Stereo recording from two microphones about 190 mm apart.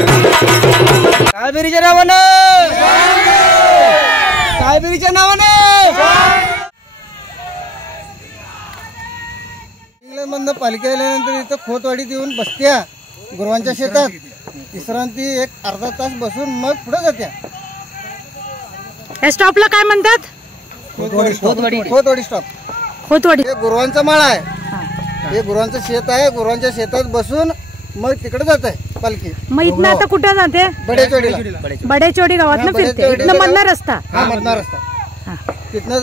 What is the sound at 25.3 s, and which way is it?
Speech, centre (ahead or behind).